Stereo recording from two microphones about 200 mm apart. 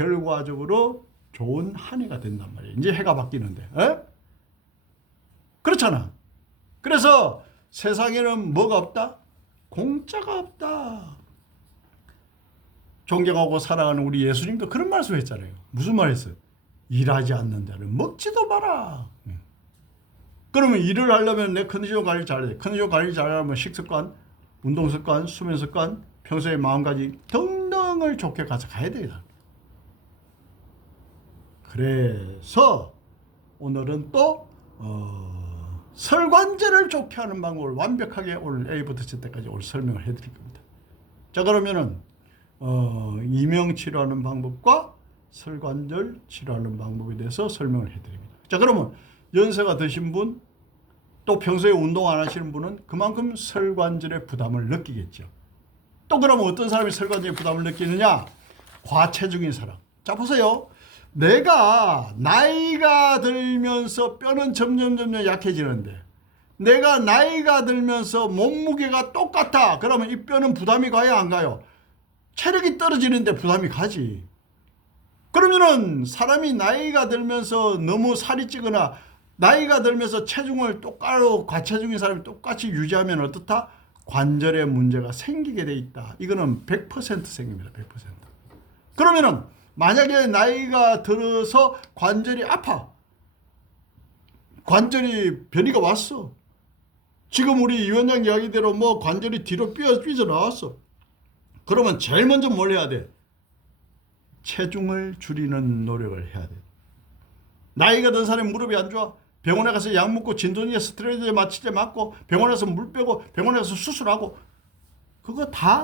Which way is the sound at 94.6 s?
45° right (ahead or behind).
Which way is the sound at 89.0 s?
40° right (ahead or behind).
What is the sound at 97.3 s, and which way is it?
A man's voice, 40° right (ahead or behind).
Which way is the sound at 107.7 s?
40° right (ahead or behind).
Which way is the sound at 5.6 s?
40° right (ahead or behind).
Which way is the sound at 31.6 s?
40° right (ahead or behind).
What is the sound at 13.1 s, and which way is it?
A man's voice, 40° right (ahead or behind).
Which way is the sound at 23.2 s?
45° right (ahead or behind).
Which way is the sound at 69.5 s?
40° right (ahead or behind).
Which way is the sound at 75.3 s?
40° right (ahead or behind).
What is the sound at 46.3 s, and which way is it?
Speech, 40° right (ahead or behind).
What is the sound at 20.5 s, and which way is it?
A man's voice, 45° right (ahead or behind).